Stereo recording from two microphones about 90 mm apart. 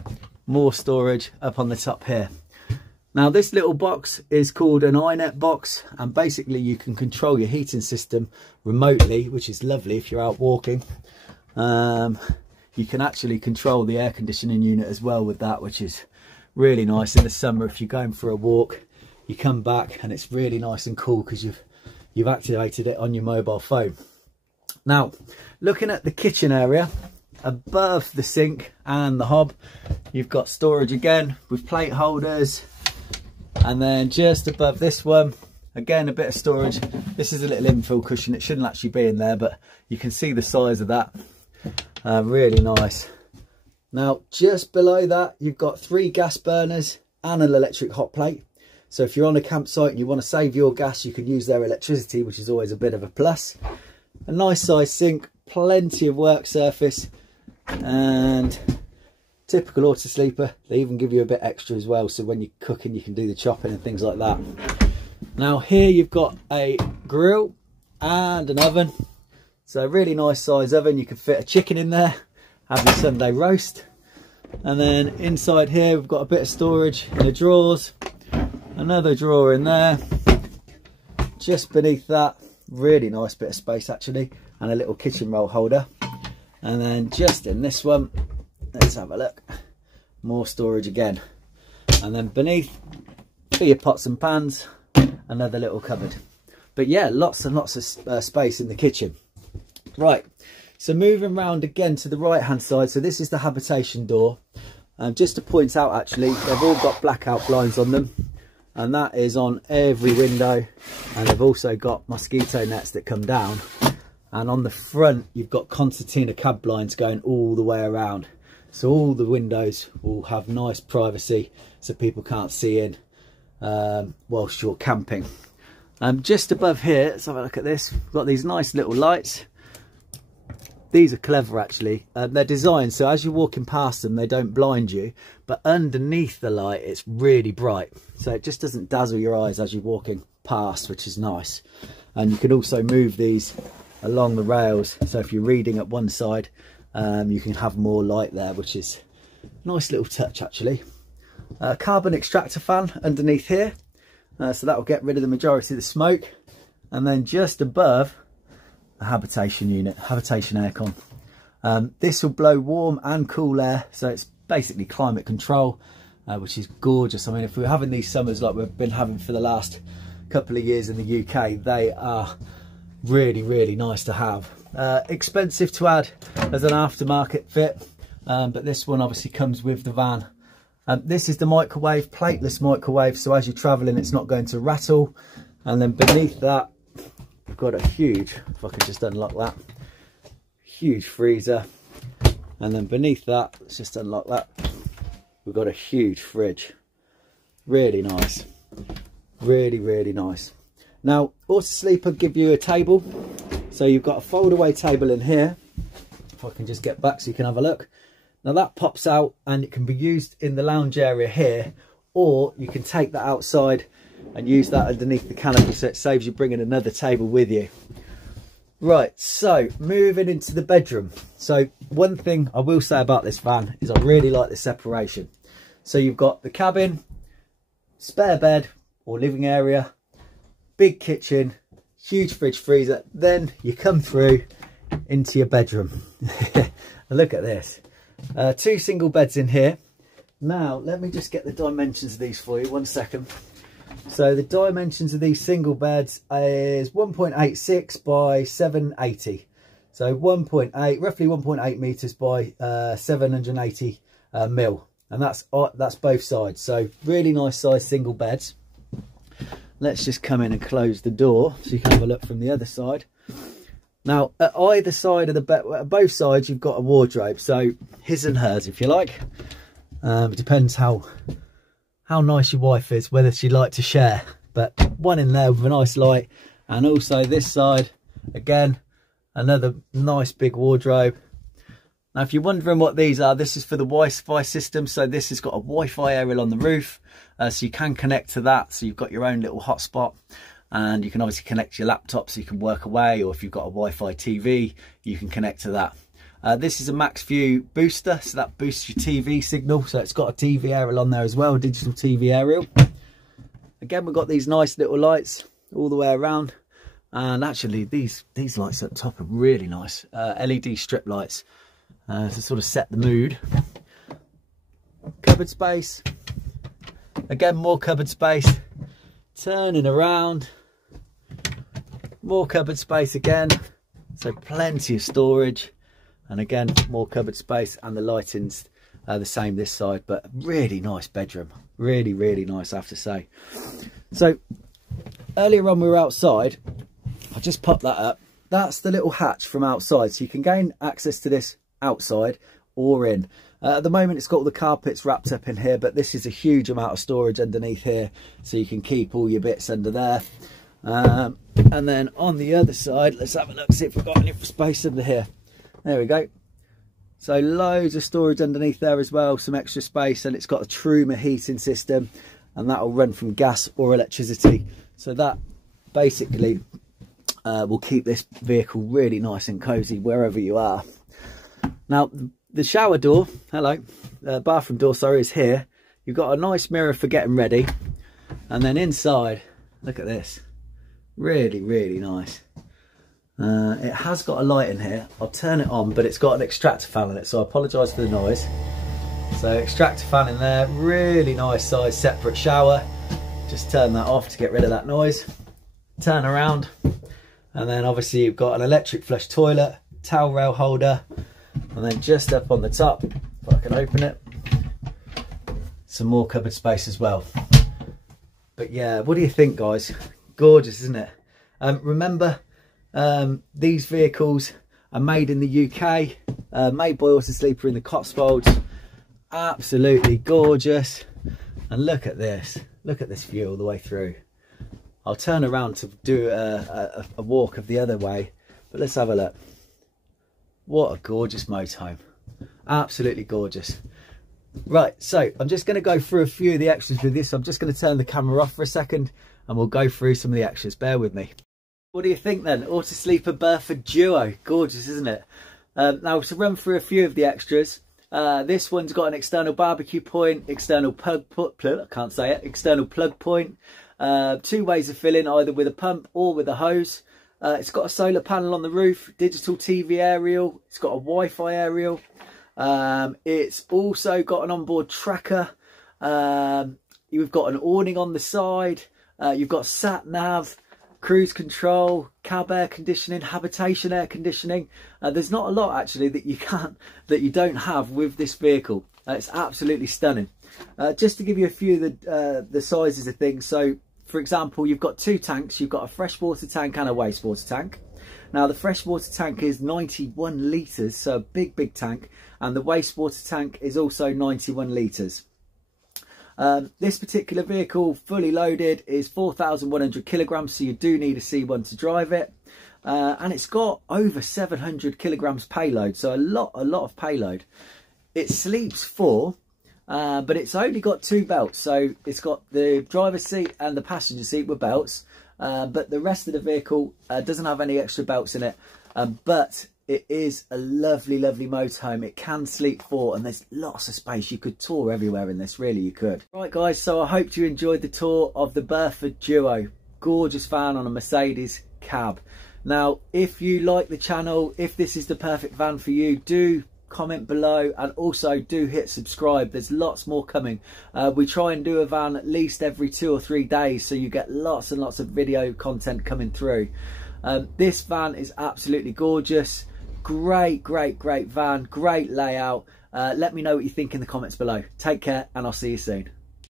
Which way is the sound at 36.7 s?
60° right (ahead or behind).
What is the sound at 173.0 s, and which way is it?
Speech, 65° right (ahead or behind).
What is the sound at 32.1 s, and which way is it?
Speech, 35° right (ahead or behind).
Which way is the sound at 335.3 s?
90° right.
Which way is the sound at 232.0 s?
45° right (ahead or behind).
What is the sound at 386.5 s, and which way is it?
Speech, 20° left (ahead or behind).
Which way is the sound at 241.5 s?
20° right (ahead or behind).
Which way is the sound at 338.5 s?
40° right (ahead or behind).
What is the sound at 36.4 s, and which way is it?
Speech, 40° right (ahead or behind).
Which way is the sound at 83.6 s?
55° right (ahead or behind).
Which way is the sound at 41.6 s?
25° right (ahead or behind).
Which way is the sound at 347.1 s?
25° right (ahead or behind).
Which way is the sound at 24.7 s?
40° right (ahead or behind).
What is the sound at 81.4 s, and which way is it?
Speech, 55° right (ahead or behind).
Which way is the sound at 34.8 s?
25° right (ahead or behind).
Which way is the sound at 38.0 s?
40° right (ahead or behind).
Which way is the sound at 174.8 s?
30° right (ahead or behind).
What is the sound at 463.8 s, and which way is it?
Speech, 15° right (ahead or behind).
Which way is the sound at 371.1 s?
35° right (ahead or behind).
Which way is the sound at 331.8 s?
10° right (ahead or behind).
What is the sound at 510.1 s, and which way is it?
Speech, 20° right (ahead or behind).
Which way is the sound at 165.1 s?
50° right (ahead or behind).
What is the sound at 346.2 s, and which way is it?
Speech, 5° right (ahead or behind).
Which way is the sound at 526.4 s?
20° right (ahead or behind).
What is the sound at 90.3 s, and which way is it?
Speech, 35° right (ahead or behind).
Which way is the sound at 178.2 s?
90° right.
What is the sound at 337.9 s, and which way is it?
Speech, 65° right (ahead or behind).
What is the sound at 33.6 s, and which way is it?
Speech, 65° right (ahead or behind).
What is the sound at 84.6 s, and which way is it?
Speech, 25° right (ahead or behind).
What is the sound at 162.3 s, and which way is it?
Speech, 35° right (ahead or behind).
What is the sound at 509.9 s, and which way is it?
Speech, 20° right (ahead or behind).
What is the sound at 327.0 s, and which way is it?
Speech, 25° right (ahead or behind).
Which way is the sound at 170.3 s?
40° right (ahead or behind).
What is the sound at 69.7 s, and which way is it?
Speech, 35° right (ahead or behind).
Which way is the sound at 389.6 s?
15° left (ahead or behind).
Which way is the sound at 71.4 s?
80° right.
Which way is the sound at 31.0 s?
10° left (ahead or behind).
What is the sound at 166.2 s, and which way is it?
Speech, 80° right.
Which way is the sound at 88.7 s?
45° right (ahead or behind).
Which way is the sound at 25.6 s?
20° right (ahead or behind).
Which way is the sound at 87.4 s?
85° right.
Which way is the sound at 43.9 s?
55° right (ahead or behind).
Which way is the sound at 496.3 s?
25° right (ahead or behind).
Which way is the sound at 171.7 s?
45° right (ahead or behind).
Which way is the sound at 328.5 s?
Centre (ahead or behind).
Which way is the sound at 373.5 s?
5° right (ahead or behind).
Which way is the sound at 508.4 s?
20° right (ahead or behind).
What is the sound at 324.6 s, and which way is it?
Speech, centre (ahead or behind).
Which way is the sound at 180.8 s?
25° right (ahead or behind).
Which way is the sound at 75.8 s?
75° right (ahead or behind).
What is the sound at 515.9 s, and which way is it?
Speech, 45° right (ahead or behind).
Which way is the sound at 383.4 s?
30° left (ahead or behind).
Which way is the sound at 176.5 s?
20° right (ahead or behind).